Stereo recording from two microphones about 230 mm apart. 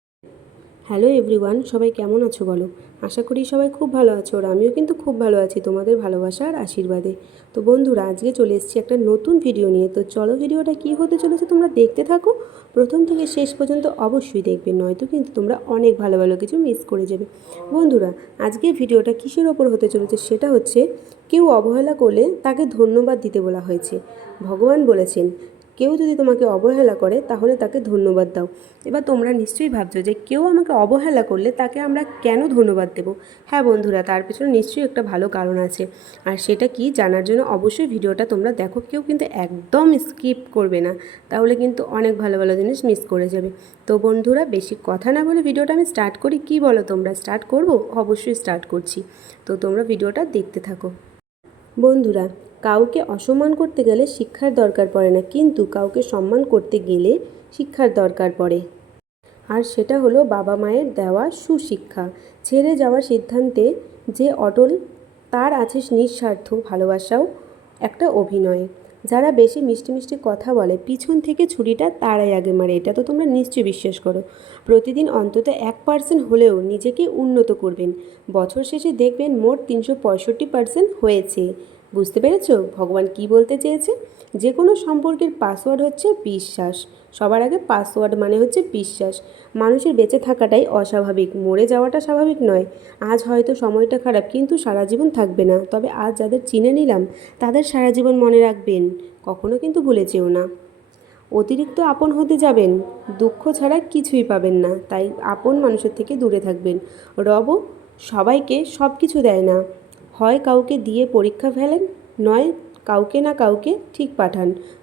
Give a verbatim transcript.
Hello everyone, সবাই কেমন আছো বলো? আশা করি সবাই খুব ভালো আছো, আর আমিও কিন্তু খুব ভালো আছি তোমাদের ভালোবাসা আর আশীর্বাদে। তো বন্ধুরা, আজকে চলে এসেছি একটা নতুন ভিডিও নিয়ে। তো চলো ভিডিওটা কী হতে চলেছে তোমরা দেখতে থাকো, প্রথম থেকে শেষ পর্যন্ত অবশ্যই দেখবে, নয়তো কিন্তু তোমরা অনেক ভালো ভালো কিছু মিস করে যাবে। বন্ধুরা, আজকে ভিডিওটা কিসের ওপর হতে চলেছে সেটা হচ্ছে, কেউ অবহেলা করলে তাকে ধন্যবাদ দিতে বলা হয়েছে। ভগবান বলেছেন, কেউ যদি তোমাকে অবহেলা করে তাহলে তাকে ধন্যবাদ দাও। এবার তোমরা নিশ্চয়ই ভাবছো যে কেউ আমাকে অবহেলা করলে তাকে আমরা কেন ধন্যবাদ দেব? হ্যাঁ বন্ধুরা, তার পেছনে নিশ্চয়ই একটা ভালো কারণ আছে, আর সেটা কি জানার জন্য অবশ্যই ভিডিওটা তোমরা দেখো। কেউ কিন্তু একদম স্কিপ করবে না, তাহলে কিন্তু অনেক ভালো ভালো জিনিস মিস করে যাবে। তো বন্ধুরা, বেশি কথা না বলে ভিডিওটা আমি স্টার্ট করি। কি বলো তোমরা, স্টার্ট করবো? অবশ্যই স্টার্ট করছি। তো তোমরা ভিডিওটা দেখতে থাকো। বন্ধুরা, কাউকে অসম্মান করতে গেলে শিক্ষার দরকার পড়ে না, কিন্তু কাউকে সম্মান করতে গেলে শিক্ষার দরকার পড়ে, আর সেটা হলো বাবা মায়ের দেওয়া সুশিক্ষা। ছেড়ে যাওয়ার সিদ্ধান্তে যে অটল, তার আছে নিঃস্বার্থ ভালোবাসাও একটা অভিনয়। যারা বেশি মিষ্টি মিষ্টি কথা বলে, পিছন থেকে ছুরিটা তারাই আগে মারে, এটা তো তোমরা নিশ্চয়ই বিশ্বাস করো। প্রতিদিন অন্তত এক পার্সেন্ট হলেও নিজেকে উন্নত করবেন, বছর শেষে দেখবেন মোট তিনশো পঁয়ষট্টি পার্সেন্ট হয়েছে। বুঝতে পেরেছো ভগবান কি বলতে চেয়েছে? যে কোনো সম্পর্কের পাসওয়ার্ড হচ্ছে বিশ্বাস। সবার আগে পাসওয়ার্ড মানে হচ্ছে বিশ্বাস। মানুষের বেঁচে থাকাটাই অস্বাভাবিক, মরে যাওয়াটা স্বাভাবিক নয়। আজ হয়তো সময়টা খারাপ, কিন্তু সারা জীবন থাকবে না। তবে আজ যাদের চিনে নিলাম তাদের সারা জীবন মনে রাখবেন, কখনো কিন্তু ভুলে যেও না। অতিরিক্ত আপন হতে যাবেন, দুঃখ ছাড়া কিছুই পাবেন না। তাই আপন মানুষের থেকে দূরে থাকবেন। রব সবাইকে সব কিছু দেয় না, হয় কাউকে দিয়ে পরীক্ষা ফেলেন, নয় কাউকে না কাউকে ঠিক পাঠান।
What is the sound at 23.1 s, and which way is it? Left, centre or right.
A woman's voice, right.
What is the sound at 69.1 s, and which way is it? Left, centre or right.
A woman's voice, centre.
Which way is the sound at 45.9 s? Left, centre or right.
Right.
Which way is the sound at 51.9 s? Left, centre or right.
Right.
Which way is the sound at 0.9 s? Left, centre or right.
Right.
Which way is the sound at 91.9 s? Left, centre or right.
Centre.